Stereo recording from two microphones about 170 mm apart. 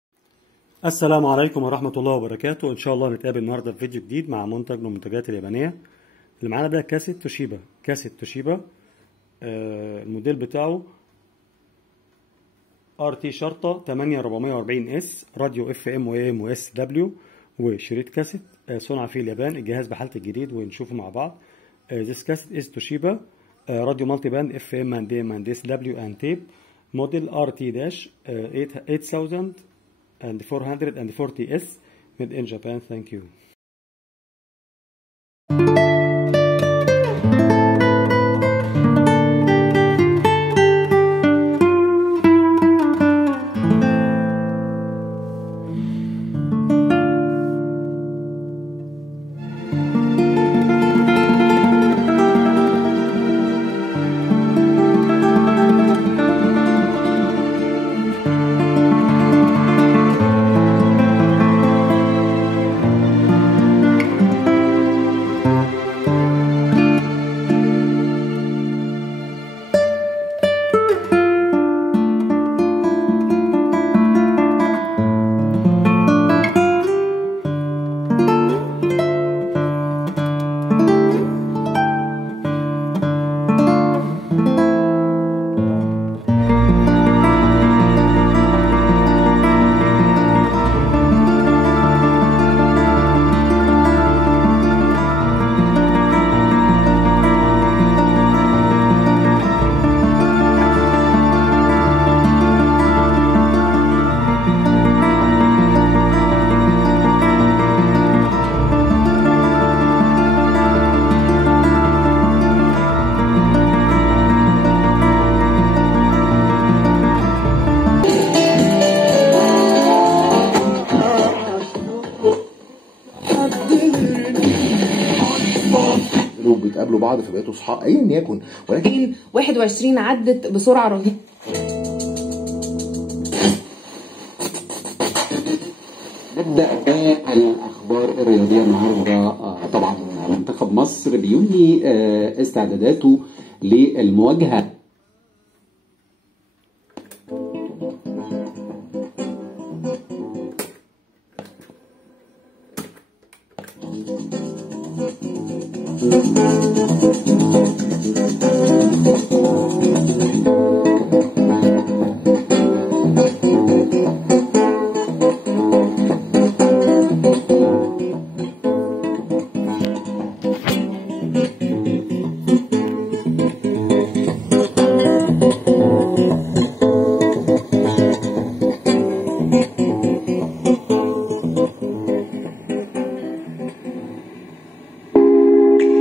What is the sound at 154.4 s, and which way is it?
Music, 10° right (ahead or behind).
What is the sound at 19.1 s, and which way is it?
A man's voice, 50° left (ahead or behind).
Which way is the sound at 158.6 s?
10° left (ahead or behind).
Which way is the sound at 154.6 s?
10° left (ahead or behind).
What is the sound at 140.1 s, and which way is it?
Speech, 10° right (ahead or behind).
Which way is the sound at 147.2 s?
10° right (ahead or behind).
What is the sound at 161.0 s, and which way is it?
Music, 30° right (ahead or behind).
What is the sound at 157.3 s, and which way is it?
Music, 10° right (ahead or behind).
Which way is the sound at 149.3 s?
10° right (ahead or behind).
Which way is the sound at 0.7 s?
25° left (ahead or behind).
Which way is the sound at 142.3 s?
10° left (ahead or behind).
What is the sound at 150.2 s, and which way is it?
Music, 10° right (ahead or behind).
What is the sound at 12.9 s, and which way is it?
A man's voice, 45° left (ahead or behind).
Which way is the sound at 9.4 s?
60° left (ahead or behind).